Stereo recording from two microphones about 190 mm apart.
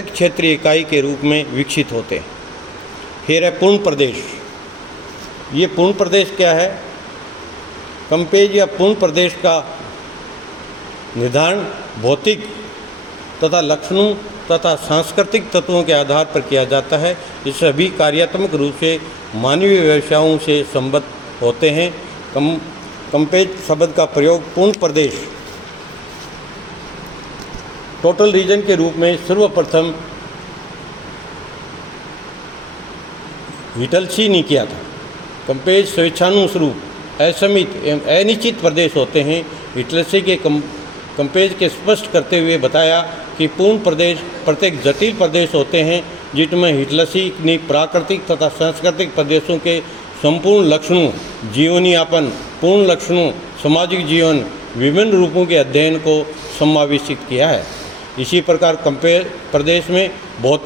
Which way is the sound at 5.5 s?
30° left (ahead or behind).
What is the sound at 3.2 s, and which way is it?
A man's voice, 35° left (ahead or behind).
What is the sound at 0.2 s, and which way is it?
A man's voice, 40° left (ahead or behind).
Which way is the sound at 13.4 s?
30° left (ahead or behind).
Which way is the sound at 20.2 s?
30° left (ahead or behind).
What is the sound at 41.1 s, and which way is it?
A man's voice, 35° left (ahead or behind).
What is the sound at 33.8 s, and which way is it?
Speech, 30° left (ahead or behind).